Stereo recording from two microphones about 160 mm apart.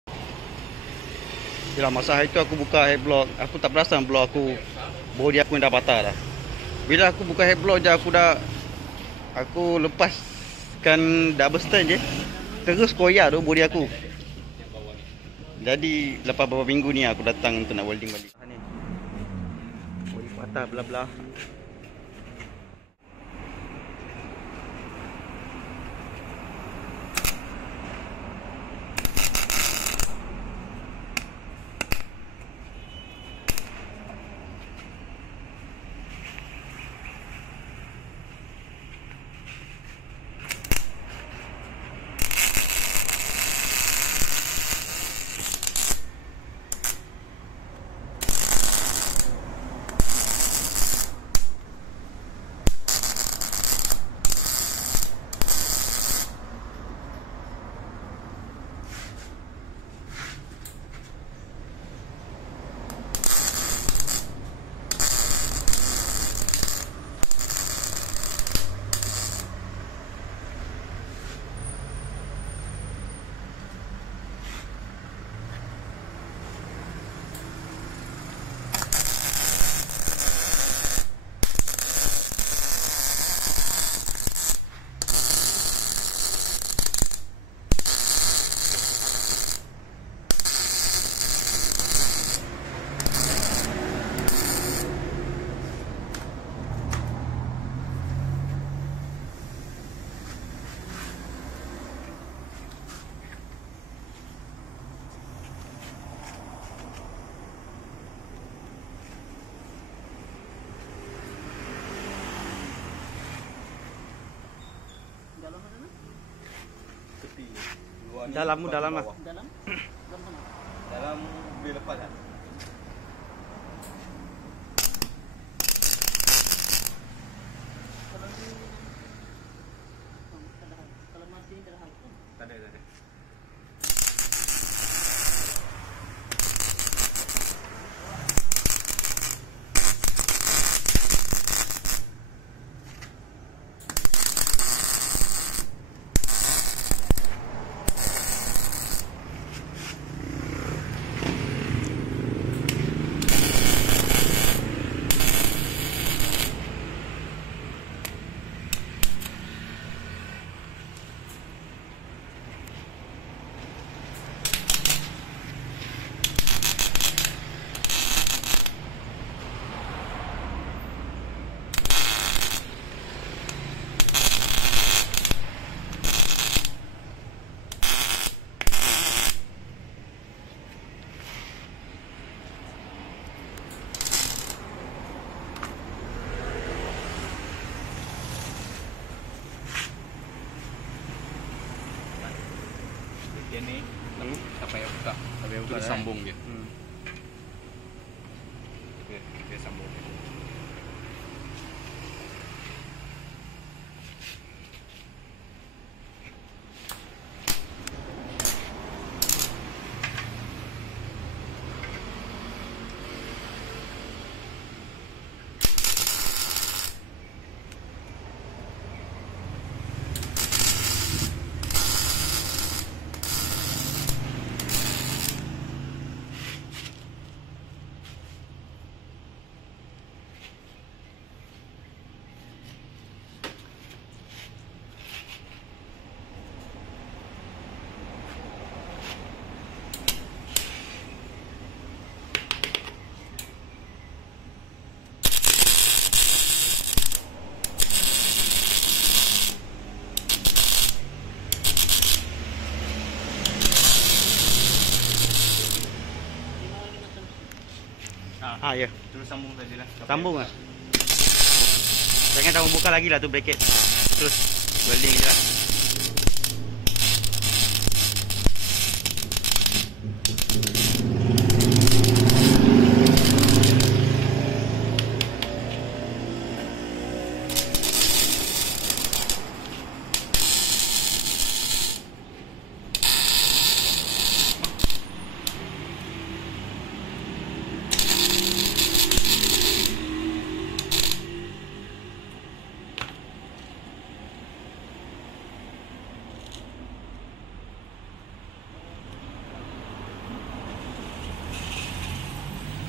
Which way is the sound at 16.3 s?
Centre (ahead or behind).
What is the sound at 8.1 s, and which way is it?
Speech, 20° right (ahead or behind).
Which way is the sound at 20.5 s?
5° right (ahead or behind).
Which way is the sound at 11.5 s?
5° left (ahead or behind).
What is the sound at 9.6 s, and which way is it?
Speech, 15° left (ahead or behind).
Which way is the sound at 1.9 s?
20° right (ahead or behind).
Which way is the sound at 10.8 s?
5° left (ahead or behind).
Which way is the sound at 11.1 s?
15° right (ahead or behind).